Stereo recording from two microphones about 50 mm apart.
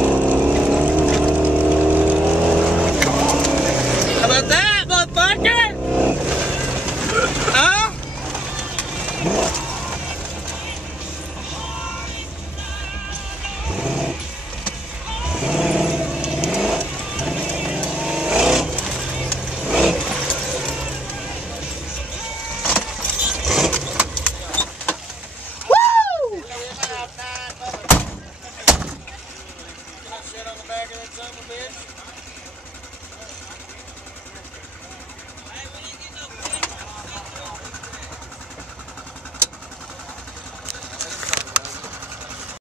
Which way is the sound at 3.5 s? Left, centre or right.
Centre.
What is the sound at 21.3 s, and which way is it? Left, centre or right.
Music, centre.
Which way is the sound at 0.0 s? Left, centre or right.
Right.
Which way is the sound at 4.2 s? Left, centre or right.
Left.